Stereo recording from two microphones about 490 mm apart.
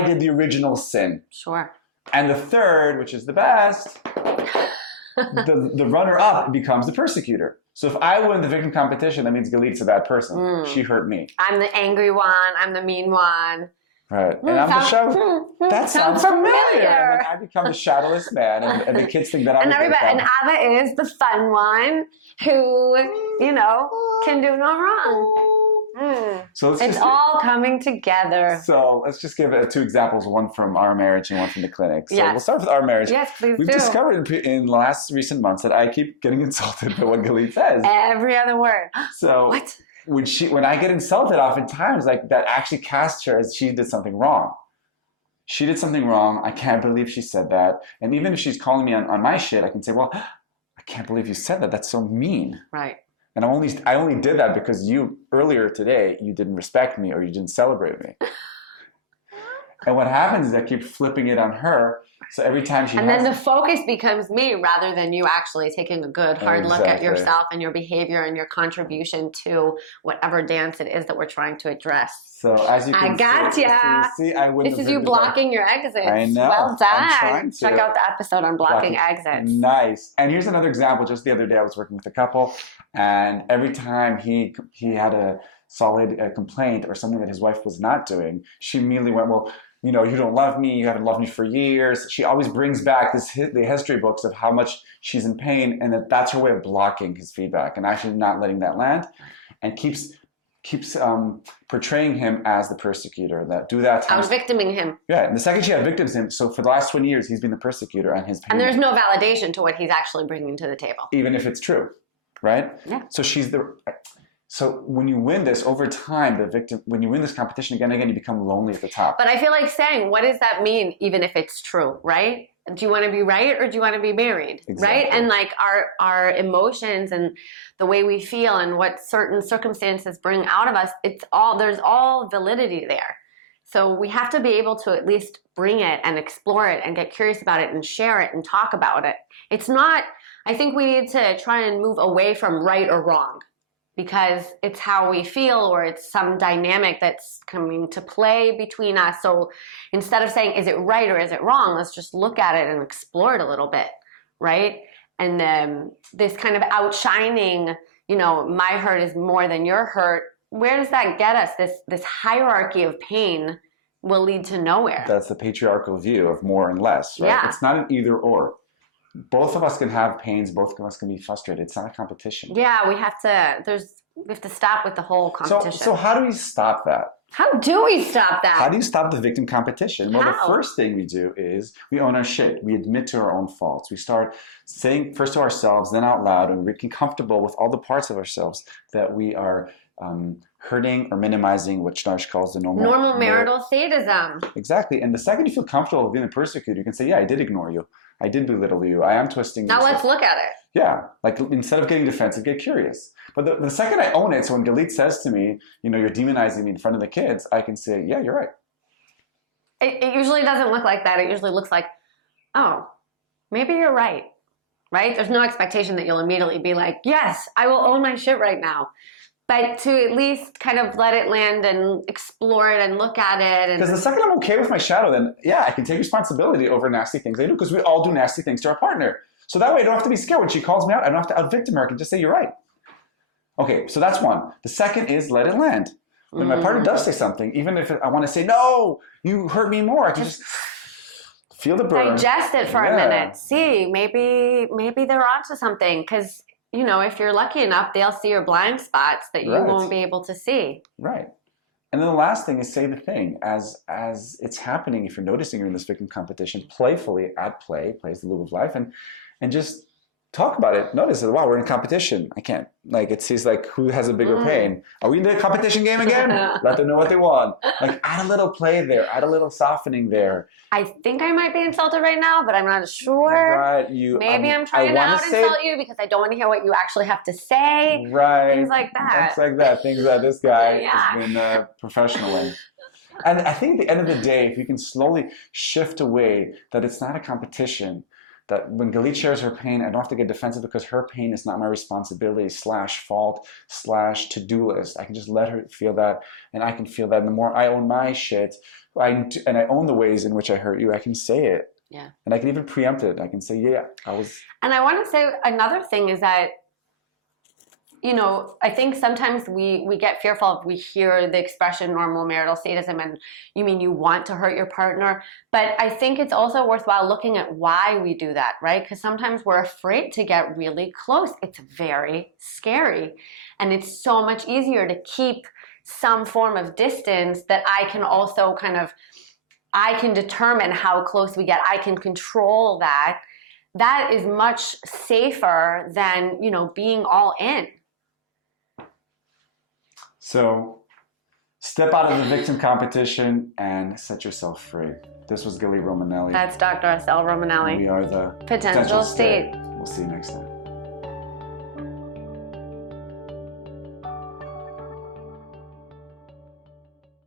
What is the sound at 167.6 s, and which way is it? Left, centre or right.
Speech, left.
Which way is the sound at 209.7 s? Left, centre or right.
Right.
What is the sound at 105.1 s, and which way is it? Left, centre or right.
Speech, left.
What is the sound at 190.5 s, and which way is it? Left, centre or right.
Speech, left.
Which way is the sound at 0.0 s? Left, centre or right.
Left.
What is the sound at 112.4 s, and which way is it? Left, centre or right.
Speech, left.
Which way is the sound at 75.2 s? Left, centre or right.
Right.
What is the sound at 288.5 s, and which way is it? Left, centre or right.
Speech, left.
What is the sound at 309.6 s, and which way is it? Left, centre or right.
Speech, right.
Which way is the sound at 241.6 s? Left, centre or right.
Left.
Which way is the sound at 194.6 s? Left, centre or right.
Left.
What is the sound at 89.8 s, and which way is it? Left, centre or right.
Speech, left.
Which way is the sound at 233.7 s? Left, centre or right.
Left.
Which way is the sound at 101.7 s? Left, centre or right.
Left.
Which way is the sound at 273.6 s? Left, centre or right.
Left.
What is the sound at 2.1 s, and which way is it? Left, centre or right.
Speech, left.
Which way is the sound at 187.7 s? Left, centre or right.
Left.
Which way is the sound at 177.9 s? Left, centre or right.
Centre.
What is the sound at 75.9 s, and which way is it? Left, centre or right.
Speech, centre.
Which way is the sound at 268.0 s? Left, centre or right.
Left.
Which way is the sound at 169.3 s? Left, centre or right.
Left.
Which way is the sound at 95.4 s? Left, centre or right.
Left.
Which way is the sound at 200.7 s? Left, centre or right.
Left.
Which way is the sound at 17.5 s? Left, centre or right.
Left.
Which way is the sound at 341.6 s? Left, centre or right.
Left.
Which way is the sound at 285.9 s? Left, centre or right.
Left.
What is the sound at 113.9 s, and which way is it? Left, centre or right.
Finger snapping, left.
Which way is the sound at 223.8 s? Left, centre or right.
Left.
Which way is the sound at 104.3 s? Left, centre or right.
Centre.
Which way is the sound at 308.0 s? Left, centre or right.
Right.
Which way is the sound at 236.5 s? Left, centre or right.
Left.